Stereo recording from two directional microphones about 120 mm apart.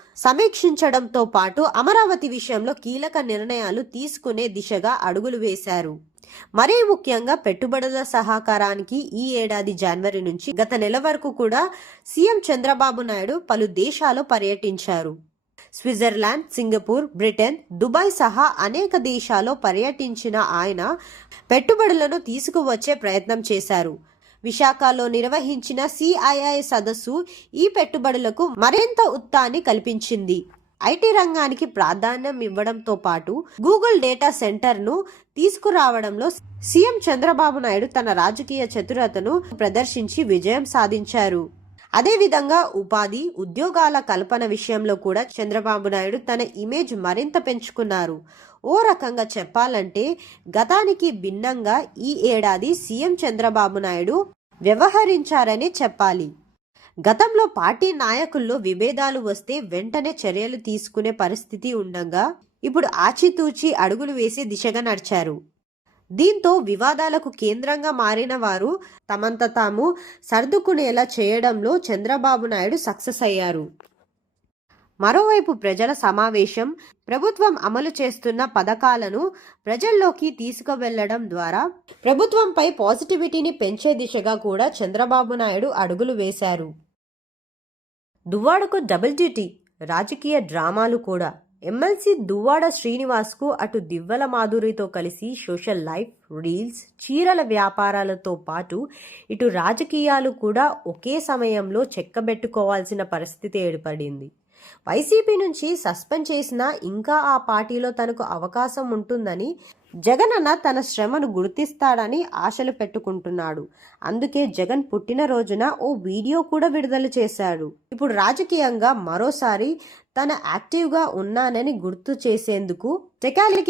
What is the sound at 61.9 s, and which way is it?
A woman's voice, 25° right (ahead or behind).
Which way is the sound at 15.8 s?
20° right (ahead or behind).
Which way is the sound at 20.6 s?
25° right (ahead or behind).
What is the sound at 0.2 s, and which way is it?
A woman's voice, 30° right (ahead or behind).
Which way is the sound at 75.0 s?
20° right (ahead or behind).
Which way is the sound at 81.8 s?
50° right (ahead or behind).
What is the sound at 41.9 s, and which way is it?
A woman's voice, 25° right (ahead or behind).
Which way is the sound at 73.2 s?
55° right (ahead or behind).